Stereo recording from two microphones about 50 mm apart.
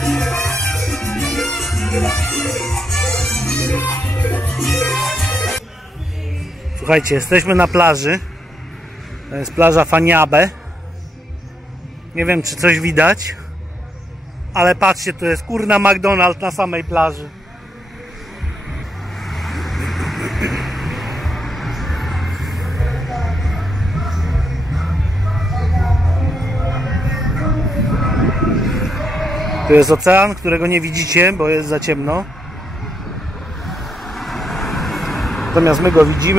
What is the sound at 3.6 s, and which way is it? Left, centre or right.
Music, left.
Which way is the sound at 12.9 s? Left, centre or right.
Right.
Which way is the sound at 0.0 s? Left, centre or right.
Centre.